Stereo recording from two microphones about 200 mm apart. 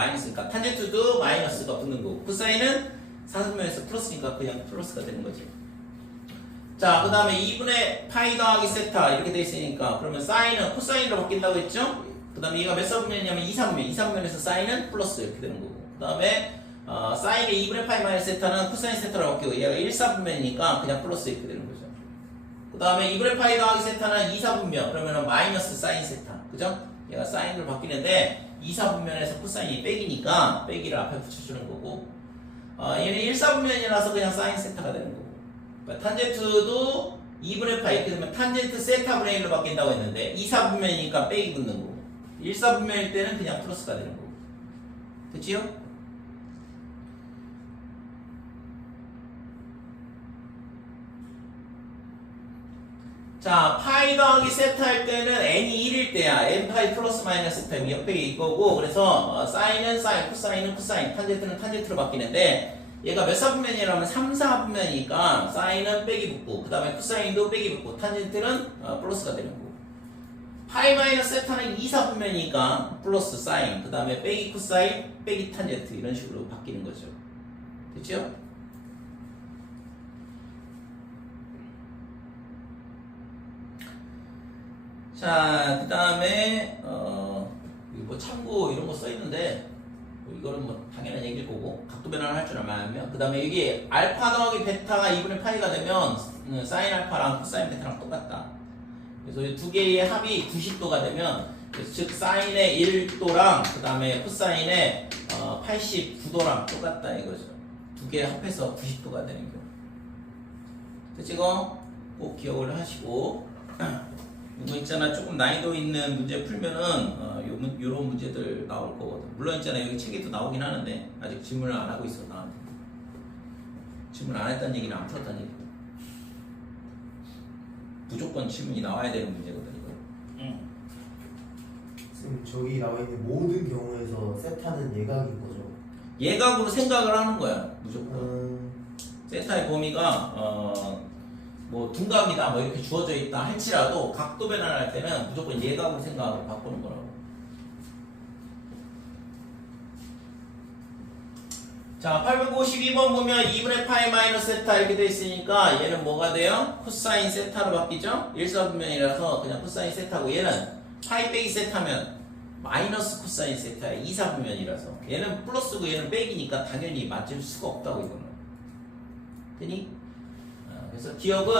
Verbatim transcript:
마이너스니까 탄젠트도 마이너스가 붙는 거고 코사인은 사선면에서 플러스니까 그냥 플러스가 되는 거지. 자, 그 다음에 이분의 파이 더하기 세타 이렇게 돼 있으니까 그러면 사인은 코사인으로 바뀐다고 했죠? 그 다음에 얘가 몇 사분면이냐면 이 사분면, 이 사분면에서 사인은 플러스 이렇게 되는 거고 그 다음에 어, 사인의 이분의 파이 마이너스 세타는 코사인 세타로 바뀌고 얘가 일 사분면이니까 그냥 플러스 이렇게 되는 거죠. 그 다음에 이분의 파이 더하기 세타는 이 사분면 그러면 마이너스 사인 세타 그죠? 얘가 사인으로 바뀌는데 이 사분면에서 코사인이 백이니까 백이를 앞에 붙여주는 거고 어, 얘는 일 사분면이라서 그냥 사인 세타가 되는 거고 그러니까 탄젠트도 이분의 파이 이렇게 되면 탄젠트 세타분의 일로 바뀐다고 했는데 이 사분면이니까 백이 붙는 거고 일 사분면일 때는 그냥 플러스가 되는 거고 됐지요? 자, 파이 더하기 세타 할 때는 n이 일일 때야. n 파이 플러스 마이너스 세타 옆에 이거고 그래서 어, 사인은 사인, 코사인은 코사인, 탄젠트는 탄젠트로 바뀌는데 얘가 몇 사분면이라면 삼 사분면이니까 사인은 빼기 붙고 그 다음에 코사인도 빼기 붙고 탄젠트는 어, 플러스가 되는 거고 파이 마이너스 세타는 이 사분면이니까 플러스 사인 그 다음에 빼기 코사인, 빼기 탄젠트 이런 식으로 바뀌는 거죠. 됐죠? 자, 그 다음에, 어, 뭐 참고 이런 거 써있는데, 뭐 이거는 뭐 당연한 얘기일 거고, 각도 변화를 할 줄 알면, 그 다음에 이게 알파 더하기 베타가 이분의 파이가 되면, 사인 알파랑 코사인 베타랑 똑같다. 그래서 이 두 개의 합이 구십 도가 되면, 즉, 사인의 일 도랑, 그 다음에 코사인의 어, 팔십구 도랑 똑같다 이거죠. 두 개 합해서 구십 도가 되는 경우. 그래서 이거 꼭 기억을 하시고, 이거 있잖아 조금 난이도 있는 문제 풀면은 어, 요, 요런 문제들 나올 거거든. 물론 있잖아 여기 책에도 나오긴 하는데 아직 질문을 안 하고 있어 나한테. 질문 안 했다는 얘기는 안 풀었다는 얘기. 무조건 질문이 나와야 되는 문제거든 이거. 응. 지금 저기 나와 있는 모든 경우에서 세타는 예각인 거죠? 예각으로 생각을 하는 거야 무조건. 음... 세타의 범위가 어. 뭐 둔각이다 뭐 이렇게 주어져 있다 할지라도 각도 변화를 할 때는 무조건 예각으로 생각하고 바꾸는 거라고. 자, 팔백오십이 번 보면 이분의 파이 마이너스 세타 이렇게 돼 있으니까 얘는 뭐가 돼요? 코사인 세타로 바뀌죠? 일 사분면이라서 그냥 코사인 세타고 얘는 파이 빼기 세타면 마이너스 코사인 세타의 이 사분면이라서 얘는 플러스고 얘는 빼기니까 당연히 맞을 수가 없다고 이거는. 되니? 그래서 기억은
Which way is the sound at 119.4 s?
Centre (ahead or behind).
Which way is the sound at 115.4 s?
Centre (ahead or behind).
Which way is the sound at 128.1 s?
Centre (ahead or behind).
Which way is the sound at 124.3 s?
Centre (ahead or behind).